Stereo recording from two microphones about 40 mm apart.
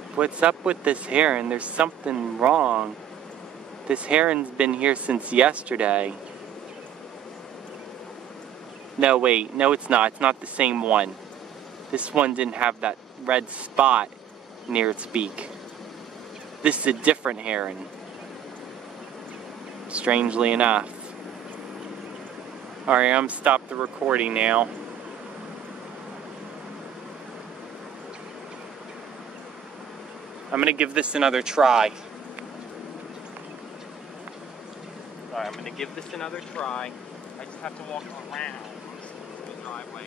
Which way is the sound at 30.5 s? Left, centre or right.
Right.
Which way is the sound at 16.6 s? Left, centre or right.
Right.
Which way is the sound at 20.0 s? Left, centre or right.
Right.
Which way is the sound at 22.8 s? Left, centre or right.
Right.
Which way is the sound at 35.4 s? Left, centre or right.
Centre.